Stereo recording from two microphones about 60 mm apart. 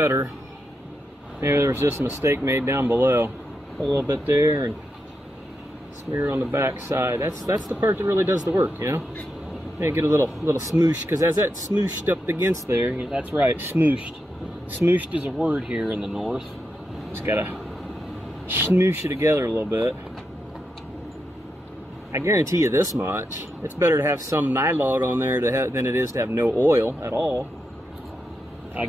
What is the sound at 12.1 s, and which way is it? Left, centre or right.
Speech, right.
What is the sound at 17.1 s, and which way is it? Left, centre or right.
Speech, right.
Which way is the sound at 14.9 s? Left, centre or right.
Right.